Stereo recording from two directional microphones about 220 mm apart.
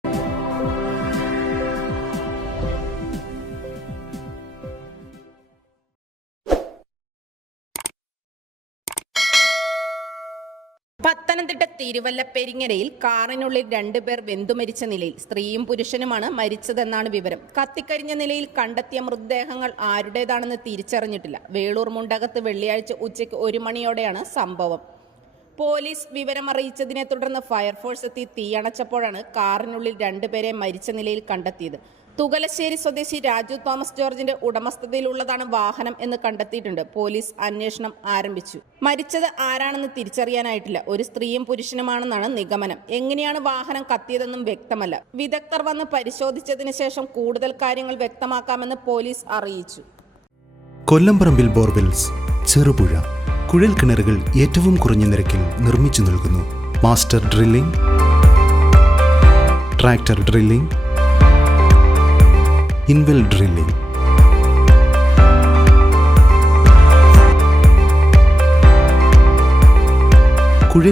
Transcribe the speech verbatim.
പത്തനംതിട്ട തിരുവല്ലപ്പെരിങ്ങരയിൽ കാറിനുള്ളിൽ രണ്ടുപേർ വെന്തുമരിച്ച നിലയിൽ സ്ത്രീയും പുരുഷനുമാണ് മരിച്ചതെന്നാണ് വിവരം. കത്തിക്കരിഞ്ഞ നിലയിൽ കണ്ടെത്തിയ മൃതദേഹങ്ങൾ ആരുടേതാണെന്ന് തിരിച്ചറിഞ്ഞിട്ടില്ല. വേളൂർ മുണ്ടകത്ത് വെള്ളിയാഴ്ച ഉച്ചയ്ക്ക് ഒരു മണിയോടെയാണ് സംഭവം. പോലീസ് വിവരമറിയിച്ചതിനെ തുടർന്ന് ഫയർഫോഴ്സ് എത്തി തീയണച്ചപ്പോഴാണ് കാറിനുള്ളിൽ രണ്ടുപേരെ മരിച്ച നിലയിൽ കണ്ടെത്തിയത്. തുകലശ്ശേരി സ്വദേശി രാജു തോമസ് ജോർജിന്റെ ഉടമസ്ഥതയിലുള്ളതാണ് വാഹനം എന്ന് കണ്ടെത്തിയിട്ടുണ്ട്. പോലീസ് അന്വേഷണം ആരംഭിച്ചു. മരിച്ചത് ആരാണെന്ന് തിരിച്ചറിയാനായിട്ടില്ല. ഒരു സ്ത്രീയും പുരുഷനുമാണെന്നാണ് നിഗമനം. എങ്ങനെയാണ് വാഹനം കത്തിയതെന്നും വ്യക്തമല്ല. വിദഗ്ധർ വന്ന് പരിശോധിച്ചതിന് ശേഷം കൂടുതൽ കാര്യങ്ങൾ വ്യക്തമാക്കാമെന്ന് പോലീസ് അറിയിച്ചു. കൊല്ലംപറമ്പിൽ ബോർവെൽസ്, ചെറുപുഴ കുഴൽ കിണറുകൾ ഏറ്റവും കുറഞ്ഞ നിരക്കിൽ നിർമ്മിച്ചു നൽകുന്നു. Master drilling, tractor drilling, ഇൻവെൽ drilling, കുഴൽ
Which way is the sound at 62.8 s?
Centre (ahead or behind).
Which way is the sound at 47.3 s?
30° right (ahead or behind).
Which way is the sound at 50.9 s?
Centre (ahead or behind).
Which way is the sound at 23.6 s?
30° right (ahead or behind).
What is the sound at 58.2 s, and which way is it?
Music, centre (ahead or behind).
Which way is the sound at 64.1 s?
Centre (ahead or behind).